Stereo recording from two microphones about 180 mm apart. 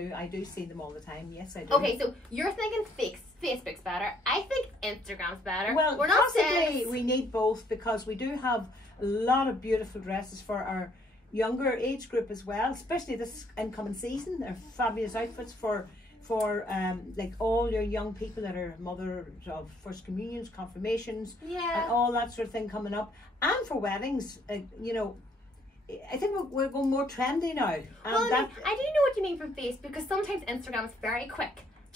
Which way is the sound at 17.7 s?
5° left (ahead or behind).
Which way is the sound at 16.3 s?
5° left (ahead or behind).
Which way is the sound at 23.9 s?
20° left (ahead or behind).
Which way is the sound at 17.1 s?
20° left (ahead or behind).